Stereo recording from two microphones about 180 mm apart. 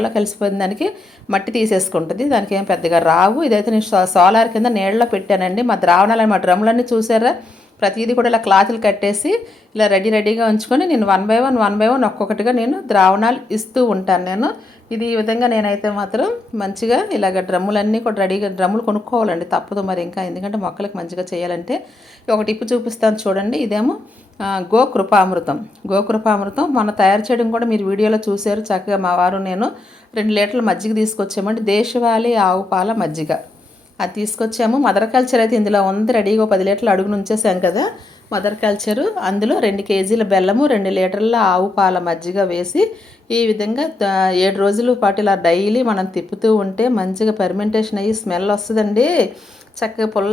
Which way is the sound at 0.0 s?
5° right (ahead or behind).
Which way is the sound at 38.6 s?
5° left (ahead or behind).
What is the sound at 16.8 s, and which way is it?
Speech, centre (ahead or behind).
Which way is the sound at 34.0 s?
Centre (ahead or behind).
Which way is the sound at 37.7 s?
20° left (ahead or behind).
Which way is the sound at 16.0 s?
Centre (ahead or behind).